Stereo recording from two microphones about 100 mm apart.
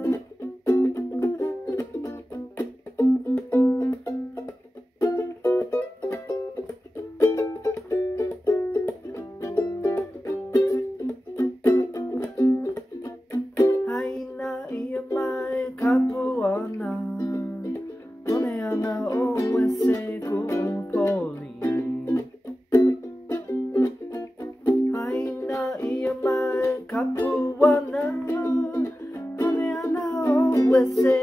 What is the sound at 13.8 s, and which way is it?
Music, 5° left (ahead or behind).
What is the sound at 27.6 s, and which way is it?
Music, centre (ahead or behind).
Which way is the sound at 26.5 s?
25° left (ahead or behind).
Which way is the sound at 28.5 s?
25° left (ahead or behind).